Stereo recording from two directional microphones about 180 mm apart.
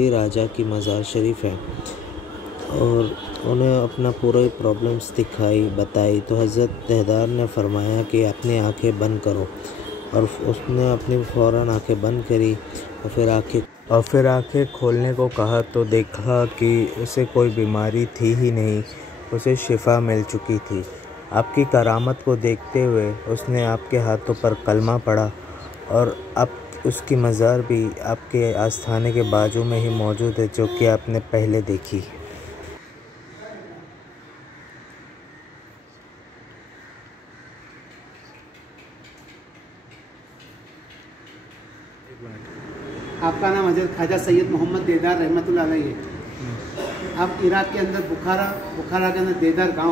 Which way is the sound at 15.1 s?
5° left (ahead or behind).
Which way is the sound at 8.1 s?
45° left (ahead or behind).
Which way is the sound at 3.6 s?
40° left (ahead or behind).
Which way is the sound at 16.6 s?
15° left (ahead or behind).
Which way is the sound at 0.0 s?
35° left (ahead or behind).